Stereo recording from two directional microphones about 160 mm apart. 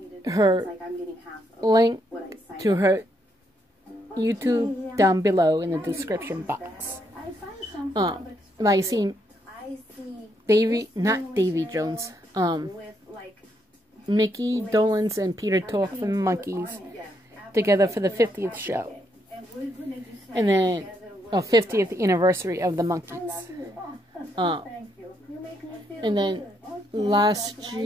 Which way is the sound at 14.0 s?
25° right (ahead or behind).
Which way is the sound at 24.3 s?
30° right (ahead or behind).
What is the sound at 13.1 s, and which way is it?
Music, 25° right (ahead or behind).